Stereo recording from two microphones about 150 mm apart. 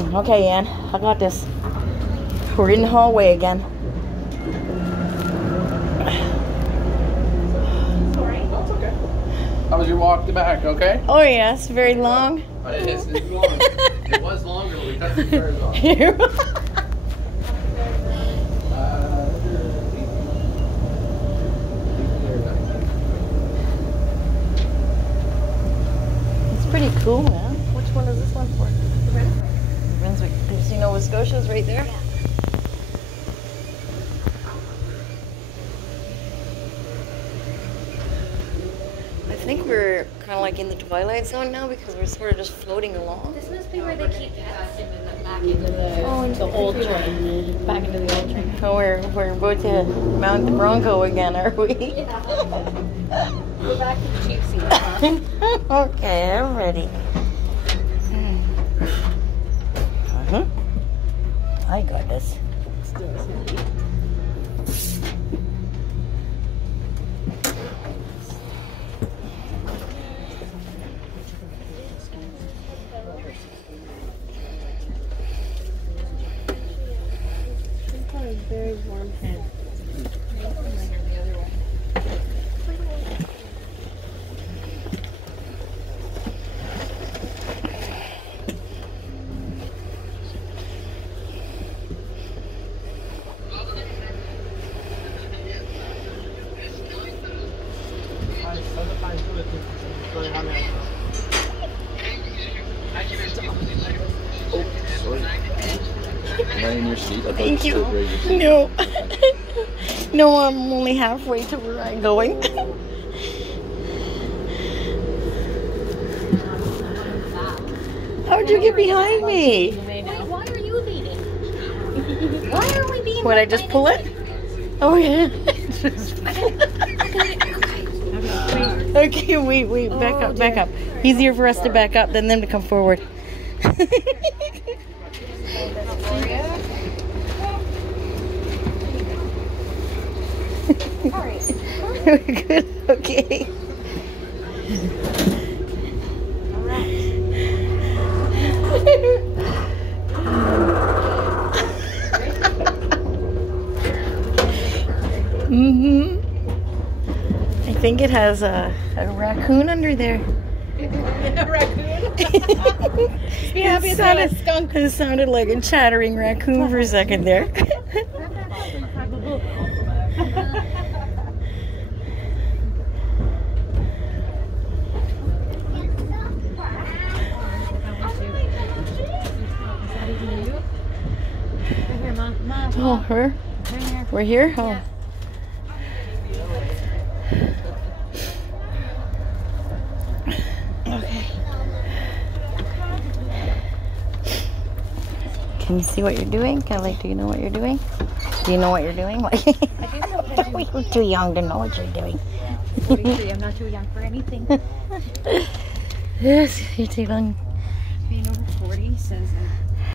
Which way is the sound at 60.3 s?
15° right (ahead or behind).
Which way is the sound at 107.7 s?
50° right (ahead or behind).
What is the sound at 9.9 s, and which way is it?
Speech, 30° right (ahead or behind).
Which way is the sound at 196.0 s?
20° right (ahead or behind).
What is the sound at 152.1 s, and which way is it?
Chicken, 60° right (ahead or behind).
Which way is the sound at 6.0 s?
40° right (ahead or behind).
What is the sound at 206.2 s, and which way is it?
Speech, 10° right (ahead or behind).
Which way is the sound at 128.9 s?
35° right (ahead or behind).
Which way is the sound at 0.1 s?
35° right (ahead or behind).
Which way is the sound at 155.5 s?
60° right (ahead or behind).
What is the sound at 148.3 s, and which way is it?
Music, 40° right (ahead or behind).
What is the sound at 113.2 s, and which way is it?
Snort, 40° right (ahead or behind).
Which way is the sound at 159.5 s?
50° right (ahead or behind).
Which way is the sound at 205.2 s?
10° left (ahead or behind).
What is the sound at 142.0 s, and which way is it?
A woman's voice, 80° right.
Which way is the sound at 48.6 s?
50° right (ahead or behind).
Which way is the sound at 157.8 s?
55° right (ahead or behind).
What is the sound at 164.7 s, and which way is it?
A woman's voice, 65° right (ahead or behind).